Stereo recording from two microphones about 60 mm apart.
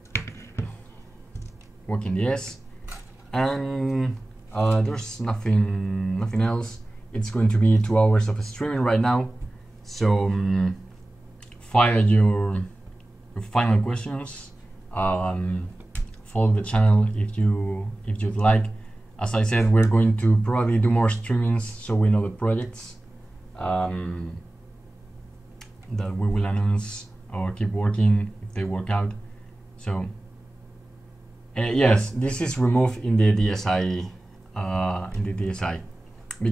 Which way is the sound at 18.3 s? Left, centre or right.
Centre.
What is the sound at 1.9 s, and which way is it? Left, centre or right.
Speech, centre.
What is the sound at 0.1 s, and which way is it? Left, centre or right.
Finger snapping, left.